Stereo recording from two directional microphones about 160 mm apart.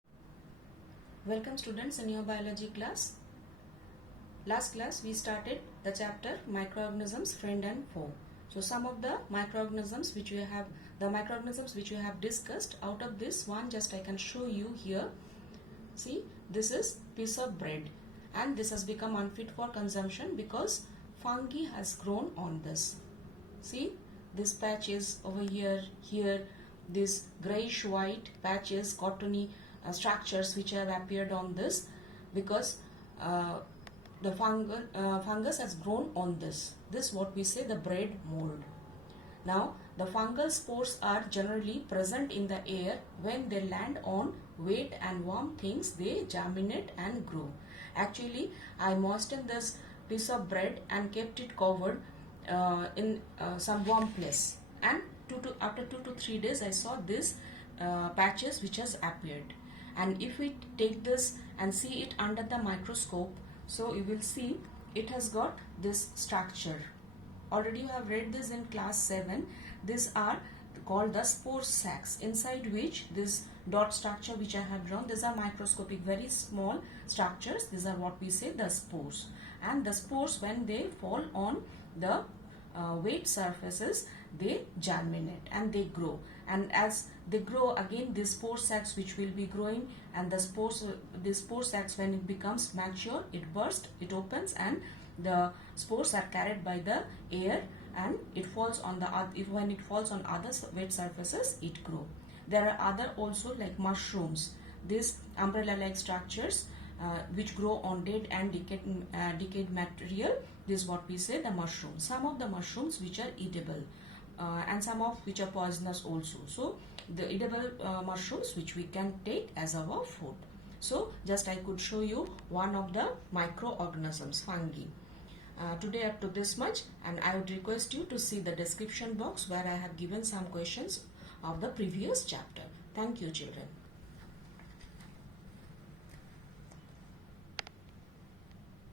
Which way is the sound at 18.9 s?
45° left (ahead or behind).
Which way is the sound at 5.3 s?
55° left (ahead or behind).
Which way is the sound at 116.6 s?
35° left (ahead or behind).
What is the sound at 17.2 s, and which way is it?
A woman's voice, 50° left (ahead or behind).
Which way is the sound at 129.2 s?
40° left (ahead or behind).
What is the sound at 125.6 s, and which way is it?
Speech, 35° left (ahead or behind).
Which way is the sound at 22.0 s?
50° left (ahead or behind).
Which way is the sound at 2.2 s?
55° left (ahead or behind).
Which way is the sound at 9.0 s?
55° left (ahead or behind).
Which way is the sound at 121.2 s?
45° left (ahead or behind).